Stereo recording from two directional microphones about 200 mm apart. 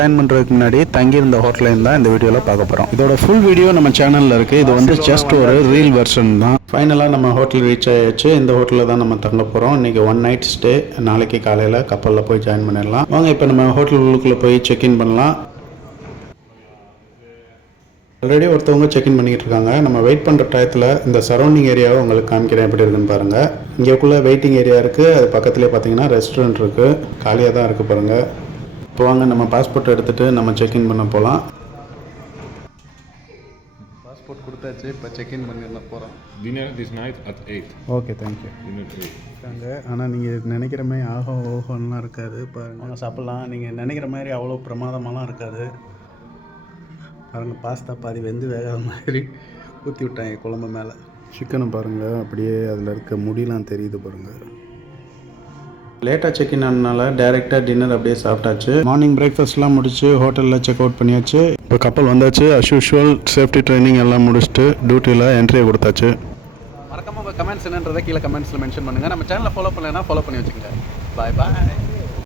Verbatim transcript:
Join பண்ணுறதுக்கு முன்னாடி தங்கியிருந்த ஹோட்டலையும் தான் இந்த வீடியோவில் பார்க்க போகிறோம். இதோட ஃபுல் வீடியோ நம்ம சேனலில் இருக்குது. இது வந்து ஜஸ்ட் ஒரு ரீல் வெர்ஷன் தான். ஃபைனலாக நம்ம ஹோட்டல் ரீச் ஆகிடுச்சு. இந்த ஹோட்டலில் தான் நம்ம தங்க போகிறோம். இன்றைக்கி ஒன் நைட் ஸ்டே. நாளைக்கு காலையில் கப்பலில் போய் ஜாயின் பண்ணிடலாம். வாங்க இப்போ நம்ம ஹோட்டல் உள்ளுக்குள்ளே போய் செக்இன் பண்ணலாம். ஆல்ரெடி ஒருத்தவங்க செக்இன் பண்ணிக்கிட்டு இருக்காங்க. நம்ம வெயிட் பண்ணுற டயத்தில் இந்த சரௌண்டிங் ஏரியாவை உங்களுக்கு காமிக்கிறேன் எப்படி இருக்குன்னு பாருங்கள். இங்கேக்குள்ளே வெயிட்டிங் ஏரியா இருக்குது. அது பக்கத்துலேயே பார்த்தீங்கன்னா ரெஸ்டாரண்ட் இருக்குது. காலியாக தான் இருக்குது பாருங்கள். இப்போ வாங்க நம்ம பாஸ்போர்ட் எடுத்துகிட்டு நம்ம செக்இன் பண்ண போகலாம். பாஸ்போர்ட் கொடுத்தாச்சு. இப்போ செக்இன் பண்ணி போகிறோம். Dinner this night at eight. Okay, thank you. Dinner இருக்காங்க. ஆனால் நீங்கள் நினைக்கிற மாதிரி ஆகோ ஓஹோலாம் இருக்காது. பாருங்கள், சாப்பிட்லாம். நீங்கள் நினைக்கிற மாதிரி அவ்வளோ பிரமாதமாலாம் இருக்காது. பாருங்கள், பாஸ்தா பாதி வெந்து வேகாத மாதிரி ஊற்றி விட்டாங்க குழம்பு மேலே. சிக்கனை பாருங்கள், அப்படியே அதில் இருக்க முடியெலாம் தெரியுது பாருங்கள். லேட்டாக செக்இன் ஆனதுனால டேரெக்டாக டின்னர் அப்படியே சாப்பிட்டாச்சு. மார்னிங் பிரேக்ஃபாஸ்ட்லாம் முடிச்சு ஹோட்டலில் செக் அவுட் பண்ணியாச்சு. இப்போ கப்பல் வந்தாச்சு. அஸ் யூஷுவல் சேஃப்டி ட்ரைனிங் எல்லாம் முடிச்சுட்டு டியூட்டியில் என்ட்ரியை கொடுத்தாச்சு. மறக்காம கமெண்ட்ஸ் என்னன்றதை கீழே கமெண்ட்ஸில் மென்ஷன் பண்ணுங்கள். நம்ம சேனலை ஃபாலோ பண்ணலைன்னா ஃபாலோ பண்ணி வச்சுக்கோங்க. பாய் பாய்.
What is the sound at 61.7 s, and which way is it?
Speech, 50° right (ahead or behind).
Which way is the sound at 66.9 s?
5° left (ahead or behind).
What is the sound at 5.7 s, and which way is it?
A man's voice, 45° right (ahead or behind).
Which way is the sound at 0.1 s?
45° right (ahead or behind).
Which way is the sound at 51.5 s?
5° right (ahead or behind).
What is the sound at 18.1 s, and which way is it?
A man's voice, 35° right (ahead or behind).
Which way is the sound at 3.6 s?
45° right (ahead or behind).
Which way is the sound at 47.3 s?
15° left (ahead or behind).